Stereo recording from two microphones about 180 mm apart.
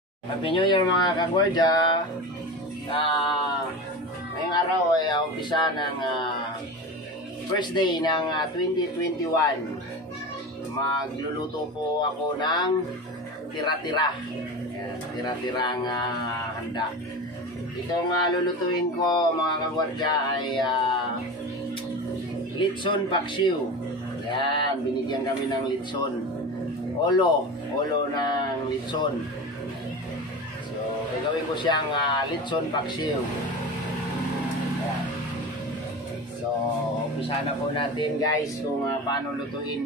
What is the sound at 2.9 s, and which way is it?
Speech, 30° left (ahead or behind).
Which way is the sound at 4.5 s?
20° left (ahead or behind).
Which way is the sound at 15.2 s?
25° left (ahead or behind).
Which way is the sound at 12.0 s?
25° left (ahead or behind).